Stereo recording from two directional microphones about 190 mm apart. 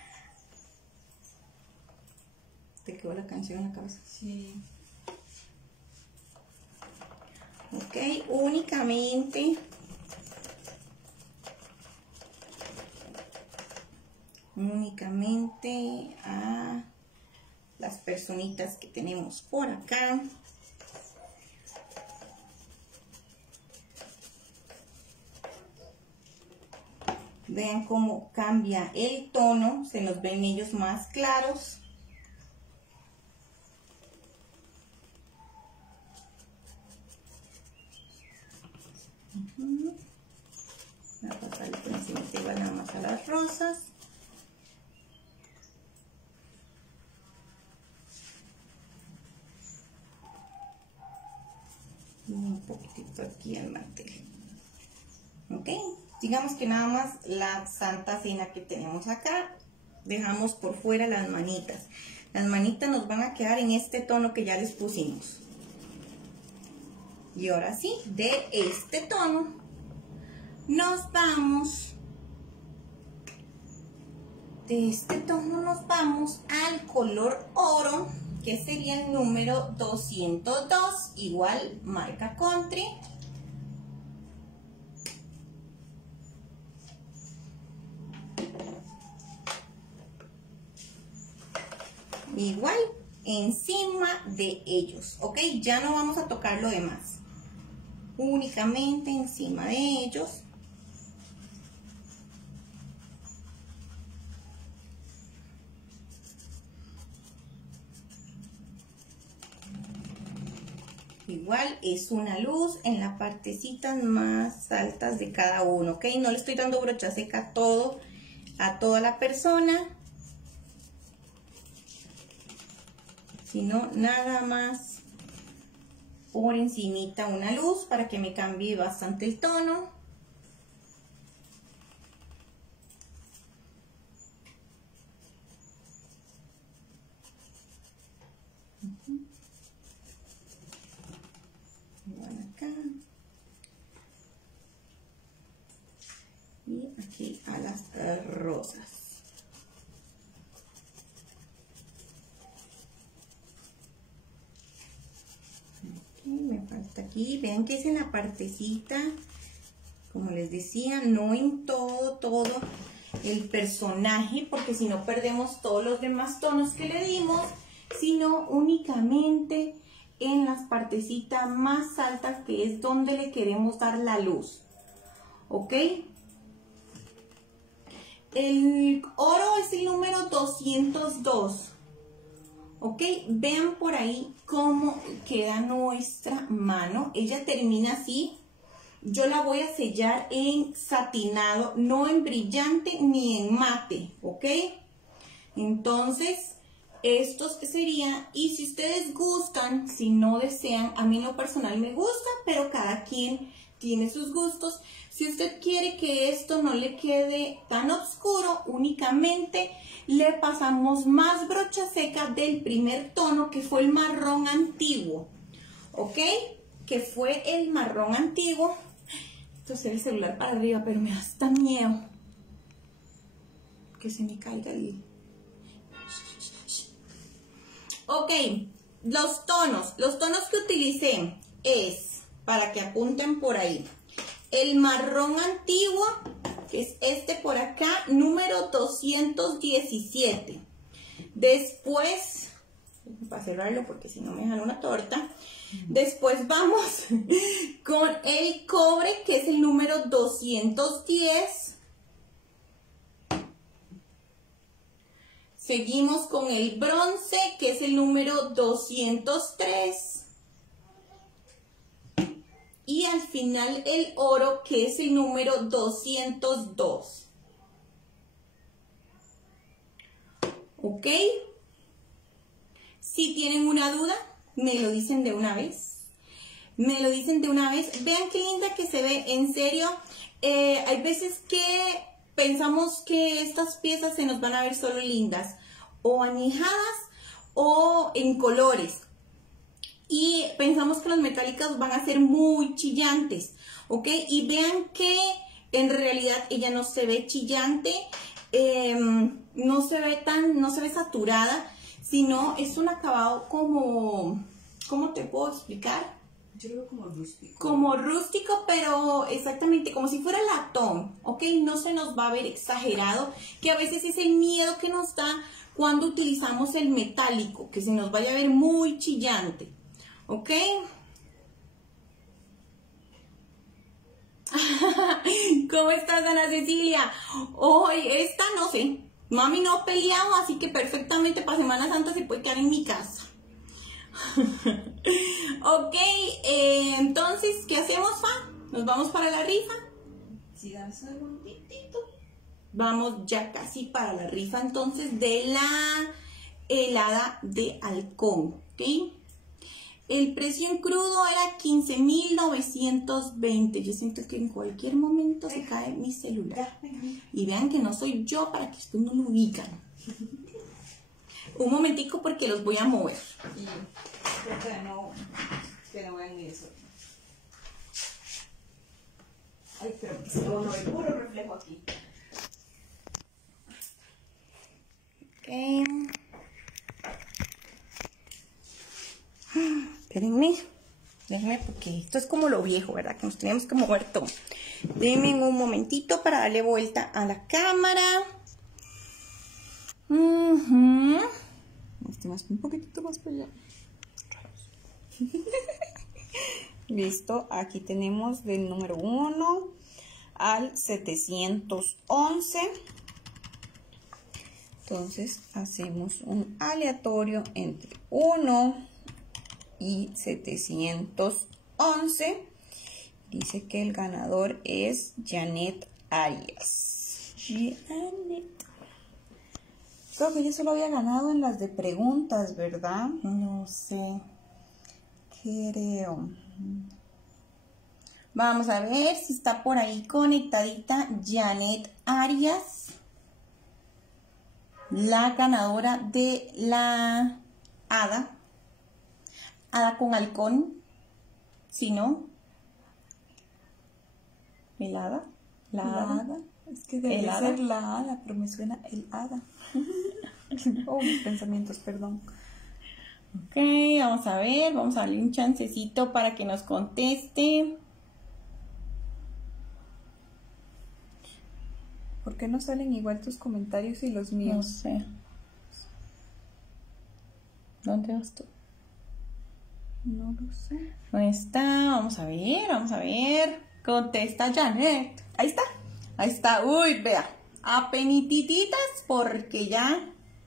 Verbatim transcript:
¿Te quedó la canción en la cabeza? Sí. Ok, únicamente únicamente a las personitas que tenemos por acá. Vean cómo cambia el tono, se nos ven ellos más claros. Uh-huh. Voy a pasarle por encima igual nada más a las rosas. Y un poquitito aquí al mantel. Ok, digamos que nada más la Santa Cena que tenemos acá. Dejamos por fuera las manitas. Las manitas nos van a quedar en este tono que ya les pusimos. Y ahora sí, de este tono nos vamos, de este tono nos vamos al color oro, que sería el número doscientos dos, igual marca Country. Igual encima de ellos, ok, ya no vamos a tocar lo demás. Únicamente encima de ellos. Igual es una luz en las partecitas más altas de cada uno, ¿ok? No le estoy dando brocha seca a todo, a toda la persona, sino nada más por encimita una luz para que me cambie bastante el tono. Uh-huh. Igual acá. Y aquí a las uh, rosas. Me falta aquí, vean que es en la partecita, como les decía, no en todo, todo el personaje, porque si no perdemos todos los demás tonos que le dimos, sino únicamente en las partecitas más altas, que es donde le queremos dar la luz, ¿ok? El oro es el número doscientos dos. Ok, vean por ahí cómo queda nuestra mano. Ella termina así. Yo la voy a sellar en satinado, no en brillante ni en mate, ok. Entonces, estos serían, y si ustedes gustan, si no desean, a mí en lo personal me gusta, pero cada quien tiene sus gustos. Si usted quiere que esto no le quede tan oscuro, únicamente le pasamos más brocha seca del primer tono, que fue el marrón antiguo, ¿ok? Que fue el marrón antiguo. Esto es el celular para arriba, pero me da hasta miedo que se me caiga el... Ok, los tonos, los tonos que utilicé es, para que apunten por ahí, el marrón antiguo, que es este por acá, número doscientos diecisiete. Después, para cerrarlo porque si no me dejan una torta. Después vamos con el cobre, que es el número doscientos diez. Seguimos con el bronce, que es el número doscientos tres. Y al final el oro, que es el número doscientos dos. ¿Ok? Si tienen una duda, me lo dicen de una vez. Me lo dicen de una vez. Vean qué linda que se ve, en serio. Eh, hay veces que pensamos que estas piezas se nos van a ver solo lindas, o añejadas, o en colores. Y pensamos que las metálicas van a ser muy chillantes, ¿ok? Y vean que en realidad ella no se ve chillante, eh, no se ve tan, no se ve saturada, sino es un acabado como, ¿cómo te puedo explicar? Yo lo veo como rústico. Como rústico, pero exactamente como si fuera latón, ¿ok? No se nos va a ver exagerado, que a veces es el miedo que nos da cuando utilizamos el metálico, que se nos vaya a ver muy chillante, ¿ok? ¿Cómo estás, Ana Cecilia? Hoy, esta no sé, mami no ha peleado, así que perfectamente para Semana Santa se puede quedar en mi casa. Ok, eh, entonces, ¿qué hacemos, Fa? ¿Nos vamos para la rifa? Sí, dame un titito. Vamos ya casi para la rifa, entonces, de la helada de halcón, ¿ok? El precio en crudo era quince mil novecientos veinte. Yo siento que en cualquier momento se cae mi celular. Y vean que no soy yo para que ustedes no lo ubican. Un momentico porque los voy a mover. Sí, que no, que no vean eso. Ay, pero que se va a mover puro reflejo aquí. Ok. Espérenme, déjenme porque esto es como lo viejo, ¿verdad? Que nos tenemos que mover todo. Denme un momentito para darle vuelta a la cámara. Uh-huh. Este más, un poquitito más para allá. Listo, aquí tenemos del número uno al setecientos once. Entonces hacemos un aleatorio entre uno y setecientos once. Dice que el ganador es Janet Arias. Janet. Creo que yo solo había ganado en las de preguntas, ¿verdad? No sé. Creo. Vamos a ver si está por ahí conectadita Janet Arias, la ganadora de la hada. Hada con halcón. Si no, el hada. La hada. hada. Es que debe ser hada. La hada, pero me suena el hada. Oh, mis pensamientos, perdón. Ok, vamos a ver, vamos a darle un chancecito para que nos conteste. ¿Por qué no salen igual tus comentarios y los míos? No sé. ¿Dónde vas tú? No lo sé. ¿Dónde está? Vamos a ver, vamos a ver. Contesta Janet. Ahí está. Ahí está. Uy, vea. Apenitititas porque ya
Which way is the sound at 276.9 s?
30° right (ahead or behind).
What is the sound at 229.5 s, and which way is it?
Speech, 25° right (ahead or behind).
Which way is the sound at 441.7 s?
25° right (ahead or behind).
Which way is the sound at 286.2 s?
25° right (ahead or behind).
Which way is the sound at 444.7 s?
25° right (ahead or behind).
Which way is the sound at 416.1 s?
50° right (ahead or behind).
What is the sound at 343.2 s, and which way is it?
A woman's voice, 25° right (ahead or behind).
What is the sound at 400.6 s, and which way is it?
Speech, 40° right (ahead or behind).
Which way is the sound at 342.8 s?
30° right (ahead or behind).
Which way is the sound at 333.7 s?
25° right (ahead or behind).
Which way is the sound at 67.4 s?
45° right (ahead or behind).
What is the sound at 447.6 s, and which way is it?
A woman's voice, 30° right (ahead or behind).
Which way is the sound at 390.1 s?
25° right (ahead or behind).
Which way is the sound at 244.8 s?
25° right (ahead or behind).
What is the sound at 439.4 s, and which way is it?
Speech, 20° right (ahead or behind).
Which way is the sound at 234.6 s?
25° right (ahead or behind).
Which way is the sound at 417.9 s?
30° right (ahead or behind).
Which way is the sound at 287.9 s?
30° right (ahead or behind).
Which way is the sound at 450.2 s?
35° right (ahead or behind).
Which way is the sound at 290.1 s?
25° right (ahead or behind).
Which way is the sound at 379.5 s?
15° right (ahead or behind).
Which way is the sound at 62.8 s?
45° right (ahead or behind).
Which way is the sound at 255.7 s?
25° right (ahead or behind).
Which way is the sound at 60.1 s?
50° right (ahead or behind).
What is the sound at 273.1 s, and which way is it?
Speech, 30° right (ahead or behind).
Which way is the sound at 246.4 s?
25° right (ahead or behind).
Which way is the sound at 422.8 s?
20° right (ahead or behind).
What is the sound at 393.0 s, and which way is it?
Speech, 15° right (ahead or behind).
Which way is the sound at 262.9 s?
25° right (ahead or behind).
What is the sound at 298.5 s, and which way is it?
A woman's voice, 25° right (ahead or behind).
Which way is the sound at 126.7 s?
40° right (ahead or behind).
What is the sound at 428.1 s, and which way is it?
A woman's voice, 20° right (ahead or behind).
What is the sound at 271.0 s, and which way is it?
Speech, 25° right (ahead or behind).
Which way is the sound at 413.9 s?
50° right (ahead or behind).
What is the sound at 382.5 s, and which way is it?
Speech, 20° right (ahead or behind).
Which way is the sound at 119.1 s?
40° right (ahead or behind).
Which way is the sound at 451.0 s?
20° right (ahead or behind).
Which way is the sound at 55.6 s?
50° right (ahead or behind).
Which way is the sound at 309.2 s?
25° right (ahead or behind).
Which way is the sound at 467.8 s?
10° right (ahead or behind).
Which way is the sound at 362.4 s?
25° right (ahead or behind).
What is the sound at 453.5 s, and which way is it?
A woman's voice, 25° right (ahead or behind).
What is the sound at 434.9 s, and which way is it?
A woman's voice, 20° right (ahead or behind).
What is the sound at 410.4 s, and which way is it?
Speech, 50° right (ahead or behind).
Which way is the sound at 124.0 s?
45° right (ahead or behind).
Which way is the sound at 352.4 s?
25° right (ahead or behind).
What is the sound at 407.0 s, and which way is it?
Speech, 45° right (ahead or behind).